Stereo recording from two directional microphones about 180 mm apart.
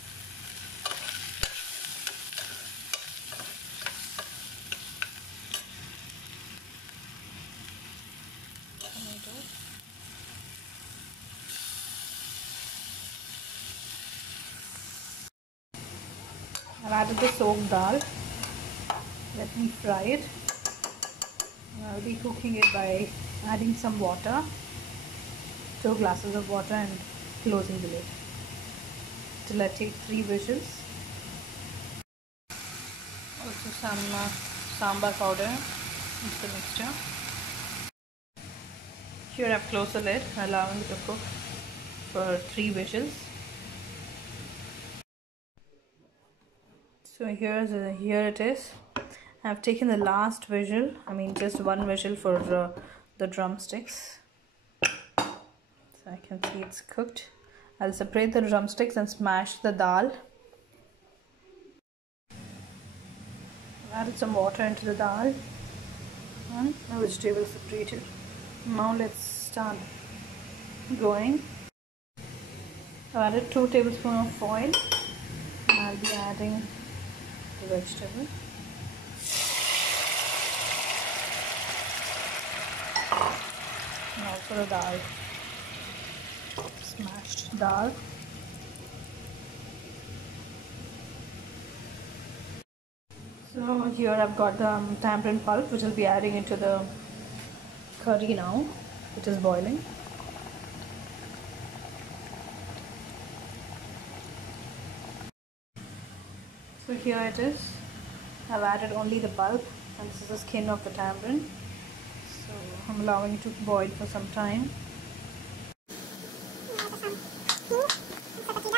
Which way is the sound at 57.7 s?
20° right (ahead or behind).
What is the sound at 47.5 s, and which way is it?
Speech, 15° right (ahead or behind).